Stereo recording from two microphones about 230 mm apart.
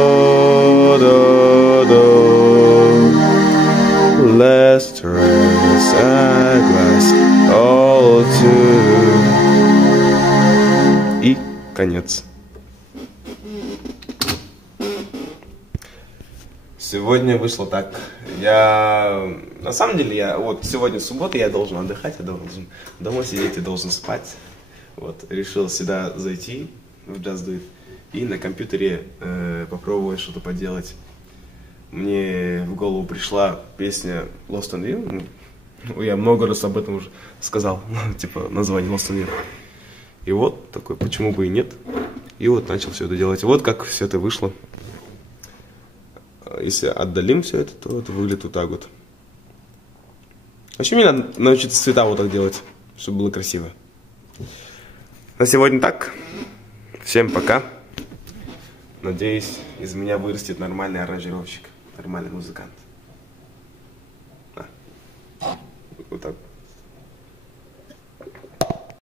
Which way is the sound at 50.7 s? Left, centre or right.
Left.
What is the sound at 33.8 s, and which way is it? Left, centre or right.
Speech, centre.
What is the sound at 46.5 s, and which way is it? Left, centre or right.
Speech, left.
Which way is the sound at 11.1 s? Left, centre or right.
Centre.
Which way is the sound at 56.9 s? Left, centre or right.
Centre.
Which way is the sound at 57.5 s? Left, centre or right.
Centre.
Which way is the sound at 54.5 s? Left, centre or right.
Left.